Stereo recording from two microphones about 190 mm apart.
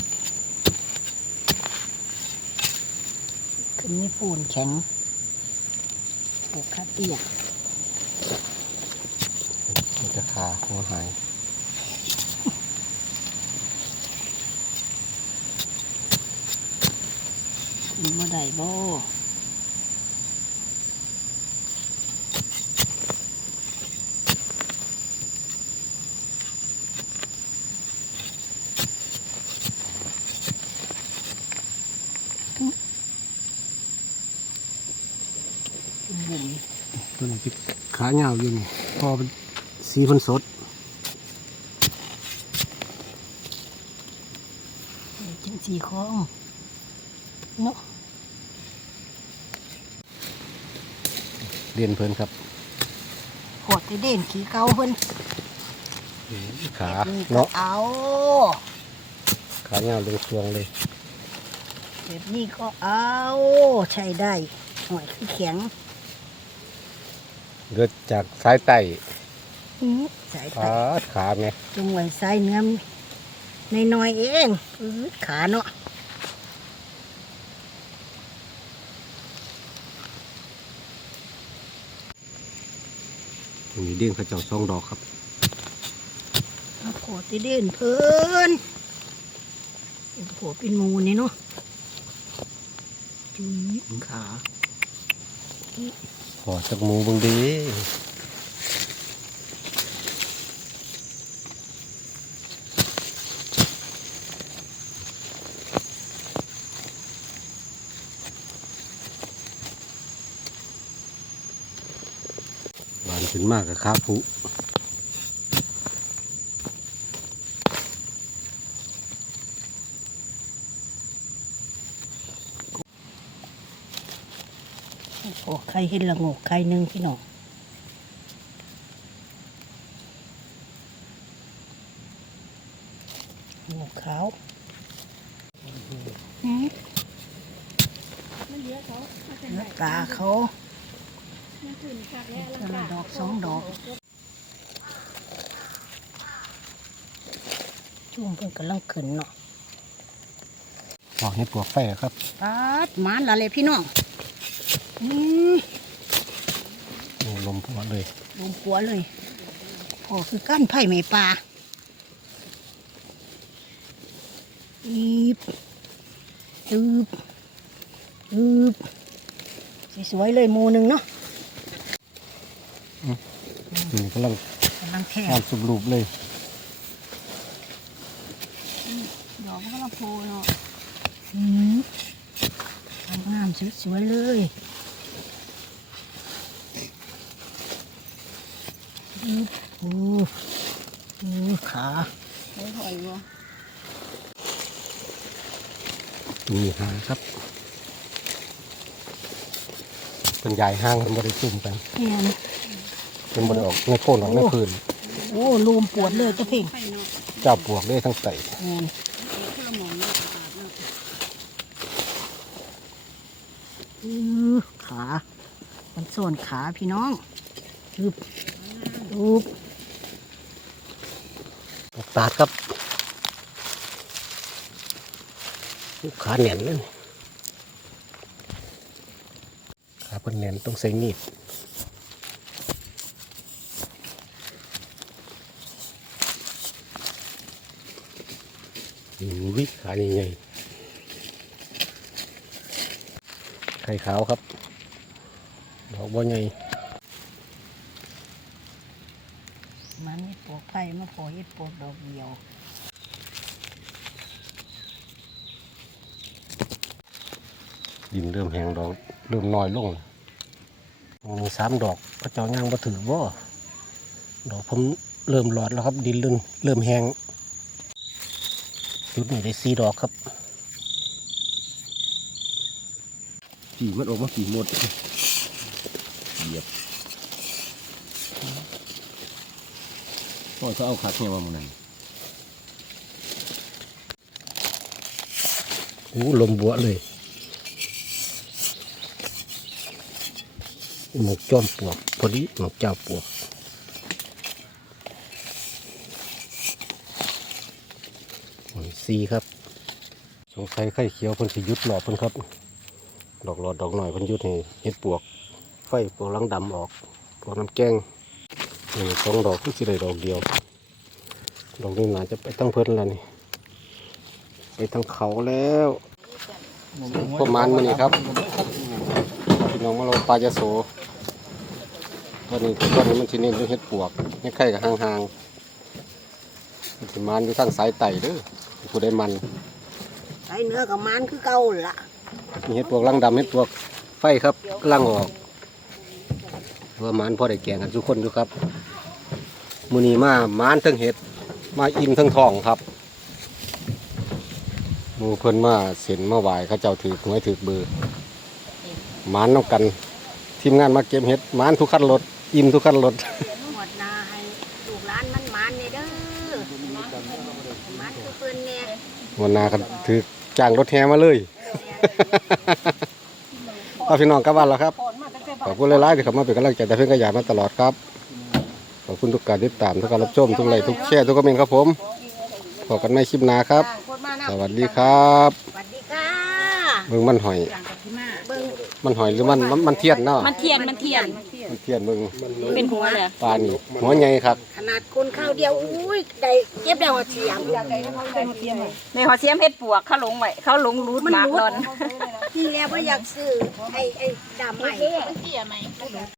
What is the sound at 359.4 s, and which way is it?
Speech, centre (ahead or behind).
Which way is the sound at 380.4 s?
25° left (ahead or behind).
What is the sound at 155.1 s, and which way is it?
Speech, 55° right (ahead or behind).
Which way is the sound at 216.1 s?
10° left (ahead or behind).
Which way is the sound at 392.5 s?
15° right (ahead or behind).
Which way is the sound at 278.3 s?
25° right (ahead or behind).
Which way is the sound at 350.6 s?
Centre (ahead or behind).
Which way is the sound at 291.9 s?
20° left (ahead or behind).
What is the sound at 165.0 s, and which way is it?
Speech, 50° right (ahead or behind).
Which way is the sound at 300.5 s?
5° left (ahead or behind).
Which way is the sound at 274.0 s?
30° right (ahead or behind).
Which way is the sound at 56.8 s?
Centre (ahead or behind).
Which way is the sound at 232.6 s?
25° left (ahead or behind).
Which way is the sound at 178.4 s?
40° right (ahead or behind).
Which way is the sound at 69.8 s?
15° right (ahead or behind).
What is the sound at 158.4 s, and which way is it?
Speech, 50° right (ahead or behind).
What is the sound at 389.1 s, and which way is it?
Speech, 20° left (ahead or behind).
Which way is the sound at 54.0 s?
10° right (ahead or behind).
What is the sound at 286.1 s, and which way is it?
Speech, 5° left (ahead or behind).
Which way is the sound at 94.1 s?
5° right (ahead or behind).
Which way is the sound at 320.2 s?
Centre (ahead or behind).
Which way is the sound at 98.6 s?
55° left (ahead or behind).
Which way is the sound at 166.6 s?
55° right (ahead or behind).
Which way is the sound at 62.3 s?
10° right (ahead or behind).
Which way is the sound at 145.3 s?
55° left (ahead or behind).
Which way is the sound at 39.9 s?
15° left (ahead or behind).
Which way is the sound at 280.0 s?
45° right (ahead or behind).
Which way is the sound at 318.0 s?
15° left (ahead or behind).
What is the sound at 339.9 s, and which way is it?
Speech, centre (ahead or behind).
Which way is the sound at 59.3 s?
15° right (ahead or behind).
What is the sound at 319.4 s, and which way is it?
Door, 5° left (ahead or behind).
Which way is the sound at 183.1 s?
60° right (ahead or behind).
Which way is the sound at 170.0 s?
45° right (ahead or behind).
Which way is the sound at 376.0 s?
5° right (ahead or behind).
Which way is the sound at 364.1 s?
Centre (ahead or behind).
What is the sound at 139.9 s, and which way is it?
Speech, 50° right (ahead or behind).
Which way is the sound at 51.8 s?
Centre (ahead or behind).